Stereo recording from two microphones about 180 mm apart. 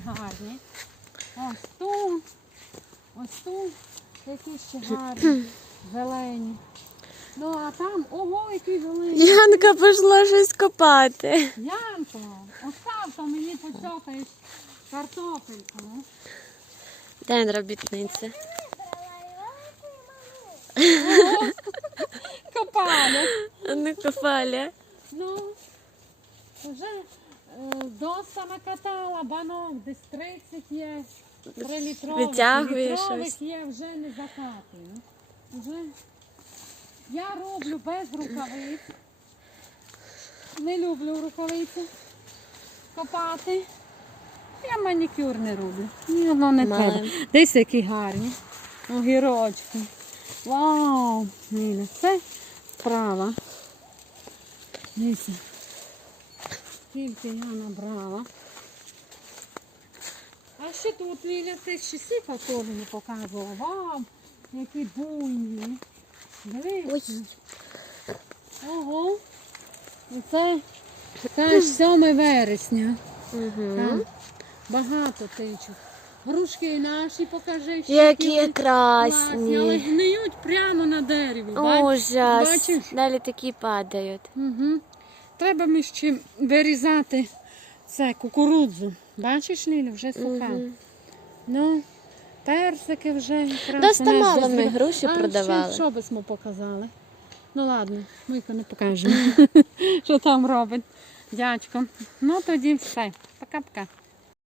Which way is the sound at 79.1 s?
85° right.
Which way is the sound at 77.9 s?
5° right (ahead or behind).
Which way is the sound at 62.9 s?
Centre (ahead or behind).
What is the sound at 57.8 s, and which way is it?
Speech, 30° right (ahead or behind).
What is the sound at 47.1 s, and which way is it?
Speech, 45° right (ahead or behind).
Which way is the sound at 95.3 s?
Centre (ahead or behind).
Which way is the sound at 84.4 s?
70° right (ahead or behind).